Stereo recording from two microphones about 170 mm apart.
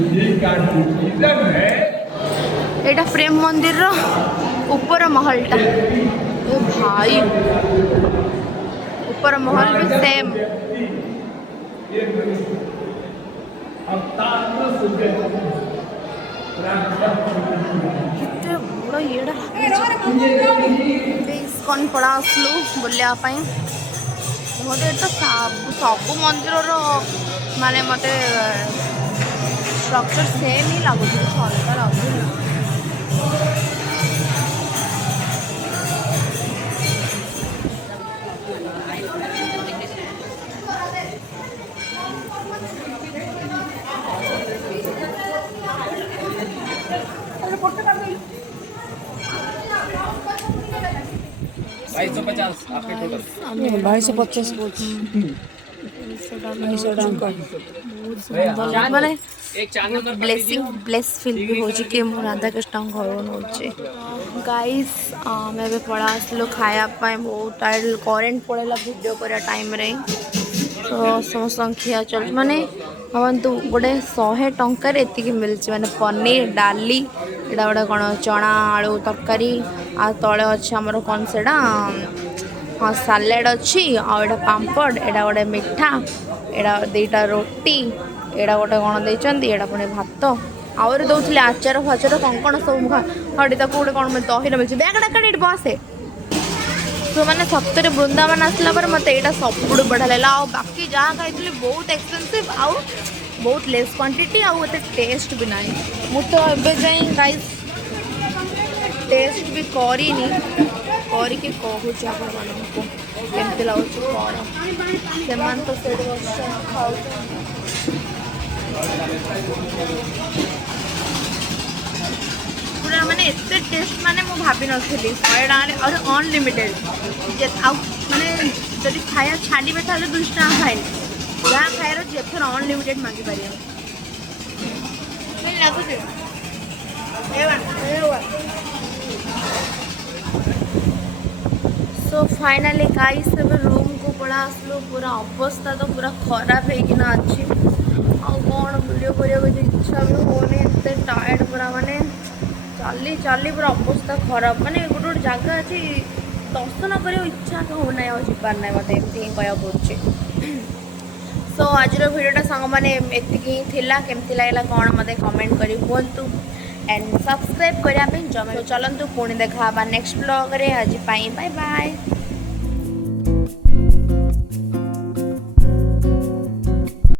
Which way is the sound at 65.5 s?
Centre (ahead or behind).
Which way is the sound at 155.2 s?
5° right (ahead or behind).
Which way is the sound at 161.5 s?
Centre (ahead or behind).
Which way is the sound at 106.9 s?
25° right (ahead or behind).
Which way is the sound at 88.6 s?
Centre (ahead or behind).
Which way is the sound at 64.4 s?
10° left (ahead or behind).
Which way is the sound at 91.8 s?
15° right (ahead or behind).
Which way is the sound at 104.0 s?
20° right (ahead or behind).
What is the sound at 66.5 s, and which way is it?
Speech, 10° right (ahead or behind).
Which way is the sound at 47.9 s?
65° right (ahead or behind).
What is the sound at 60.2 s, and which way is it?
A woman's voice, centre (ahead or behind).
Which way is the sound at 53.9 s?
70° right (ahead or behind).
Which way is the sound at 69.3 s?
5° right (ahead or behind).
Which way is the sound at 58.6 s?
Centre (ahead or behind).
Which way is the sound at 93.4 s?
Centre (ahead or behind).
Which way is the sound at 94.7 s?
25° right (ahead or behind).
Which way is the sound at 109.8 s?
Centre (ahead or behind).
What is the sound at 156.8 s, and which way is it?
Speech, 5° right (ahead or behind).